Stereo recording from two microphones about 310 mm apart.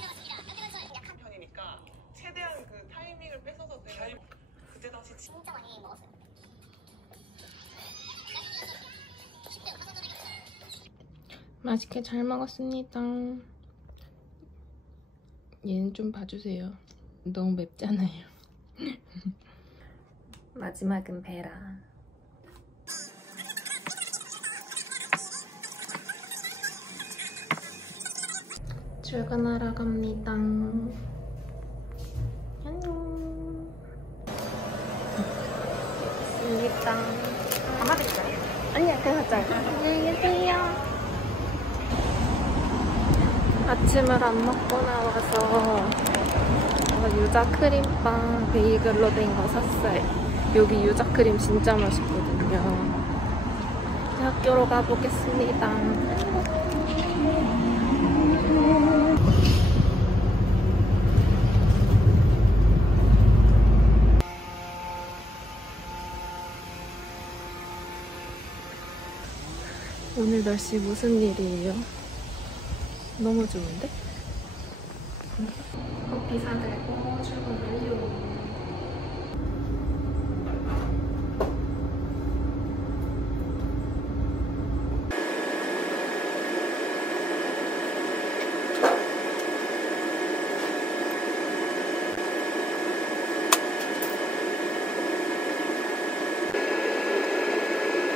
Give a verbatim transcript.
약한 편이니까 최대한 그 타이밍을 뺏어서 내가 그때 당시 진짜 많이 먹었어요. 맛있게 잘 먹었습니다. 얘는 좀 봐주세요. 너무 맵잖아요. 마지막은 베라. 출근하러 갑니다. 안녕. 일단 아, 하겠어요? 아니야, 괜찮아요. 안녕히 계세요. 아침을 안 먹고 나와서 유자 크림빵 베이글로 된 거 샀어요. 여기 유자 크림 진짜 맛있거든요. 학교로 가보겠습니다. 오늘 날씨 무슨 일이에요? 너무 좋은데? 커피 사들고 출근 완료.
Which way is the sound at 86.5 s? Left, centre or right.
Centre.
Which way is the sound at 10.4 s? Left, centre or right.
Centre.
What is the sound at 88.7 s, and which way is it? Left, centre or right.
Printer, centre.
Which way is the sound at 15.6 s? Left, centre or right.
Centre.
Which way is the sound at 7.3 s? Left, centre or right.
Centre.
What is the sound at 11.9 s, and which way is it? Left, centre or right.
Speech, centre.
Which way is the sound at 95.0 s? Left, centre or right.
Centre.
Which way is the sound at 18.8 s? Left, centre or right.
Centre.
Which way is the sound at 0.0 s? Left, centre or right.
Centre.